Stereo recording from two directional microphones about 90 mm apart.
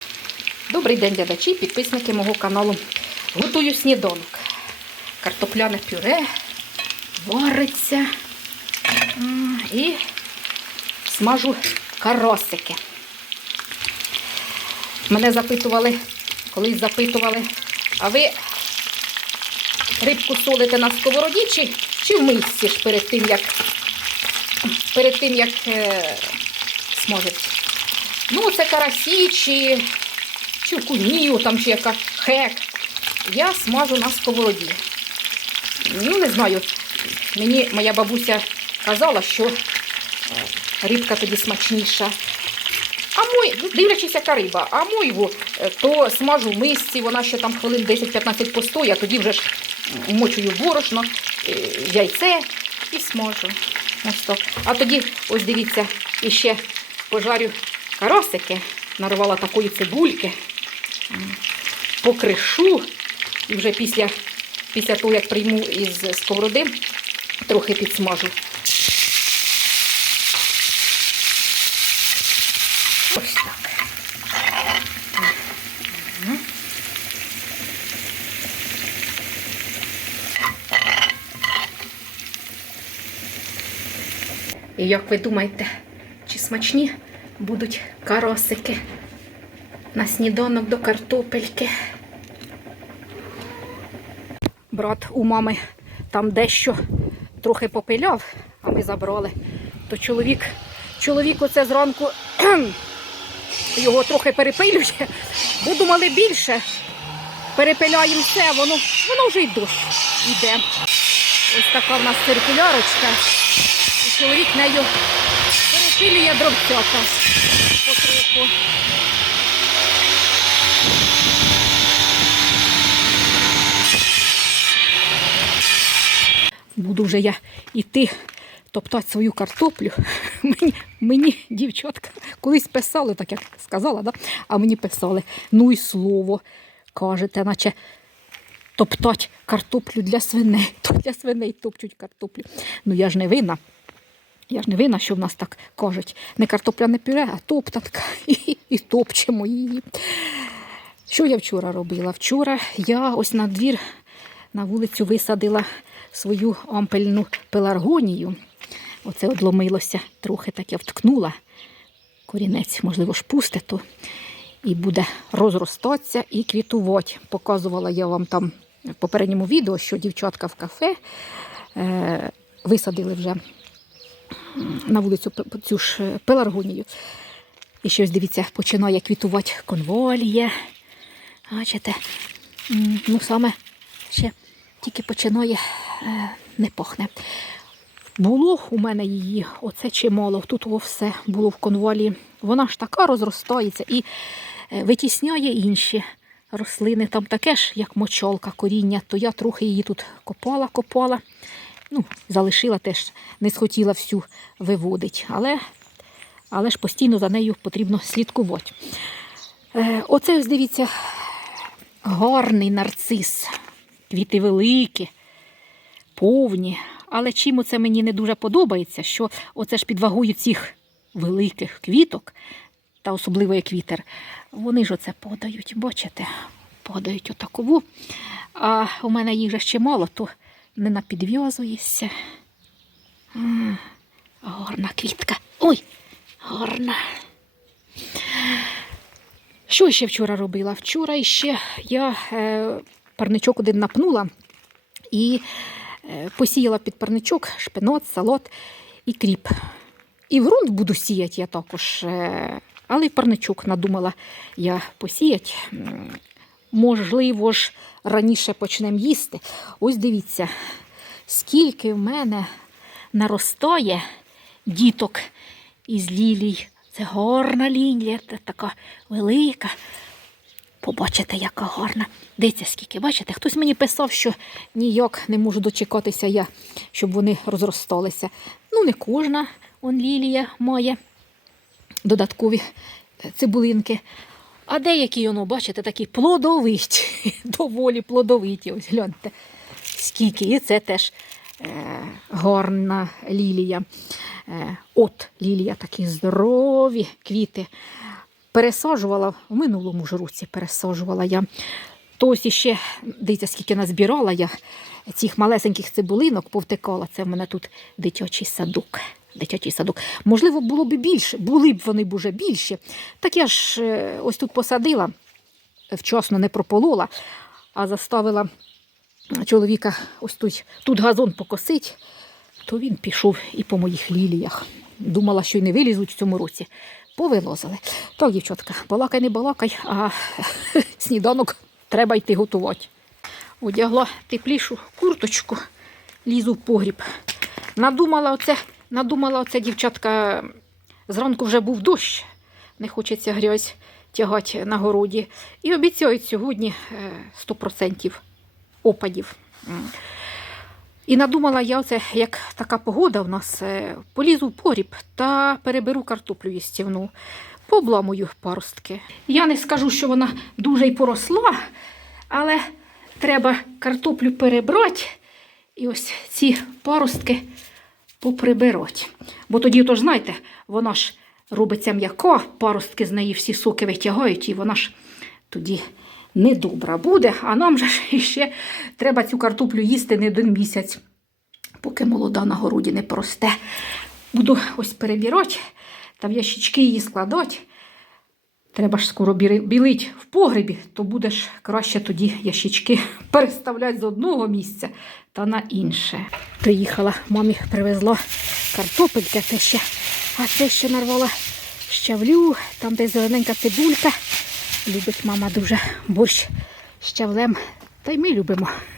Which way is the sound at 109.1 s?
10° left (ahead or behind).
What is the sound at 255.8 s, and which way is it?
A woman's voice, 15° left (ahead or behind).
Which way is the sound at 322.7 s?
20° left (ahead or behind).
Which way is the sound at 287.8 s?
15° left (ahead or behind).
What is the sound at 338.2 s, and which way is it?
Speech, 10° left (ahead or behind).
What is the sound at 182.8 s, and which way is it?
Speech, 55° left (ahead or behind).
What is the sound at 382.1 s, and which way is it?
Speech, 55° left (ahead or behind).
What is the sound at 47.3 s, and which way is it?
Frying, 15° left (ahead or behind).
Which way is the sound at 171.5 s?
15° left (ahead or behind).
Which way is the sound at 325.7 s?
35° left (ahead or behind).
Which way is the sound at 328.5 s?
35° left (ahead or behind).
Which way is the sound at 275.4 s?
75° left (ahead or behind).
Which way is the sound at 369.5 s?
20° left (ahead or behind).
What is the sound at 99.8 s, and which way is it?
Speech, 20° left (ahead or behind).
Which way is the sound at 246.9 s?
40° left (ahead or behind).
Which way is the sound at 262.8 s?
20° left (ahead or behind).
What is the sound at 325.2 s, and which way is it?
Speech, 65° left (ahead or behind).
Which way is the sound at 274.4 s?
20° left (ahead or behind).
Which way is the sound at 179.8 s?
15° left (ahead or behind).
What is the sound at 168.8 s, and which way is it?
Speech, 25° left (ahead or behind).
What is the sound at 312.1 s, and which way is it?
Speech, 40° left (ahead or behind).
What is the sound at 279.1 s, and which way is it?
Speech, 25° left (ahead or behind).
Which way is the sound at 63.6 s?
20° left (ahead or behind).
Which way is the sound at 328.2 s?
65° left (ahead or behind).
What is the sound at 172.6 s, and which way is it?
Speech, 45° left (ahead or behind).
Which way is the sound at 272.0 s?
15° left (ahead or behind).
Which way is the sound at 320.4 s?
40° left (ahead or behind).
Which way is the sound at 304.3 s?
45° left (ahead or behind).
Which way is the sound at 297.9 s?
30° left (ahead or behind).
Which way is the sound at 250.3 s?
45° left (ahead or behind).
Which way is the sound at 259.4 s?
45° left (ahead or behind).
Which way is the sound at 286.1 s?
25° left (ahead or behind).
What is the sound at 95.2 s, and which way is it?
Speech, 30° left (ahead or behind).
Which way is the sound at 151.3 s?
70° left (ahead or behind).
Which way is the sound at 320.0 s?
60° left (ahead or behind).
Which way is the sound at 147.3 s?
40° left (ahead or behind).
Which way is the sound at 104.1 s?
20° left (ahead or behind).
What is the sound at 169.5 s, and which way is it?
Speech, 35° left (ahead or behind).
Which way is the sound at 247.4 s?
30° left (ahead or behind).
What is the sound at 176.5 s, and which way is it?
Speech, 55° left (ahead or behind).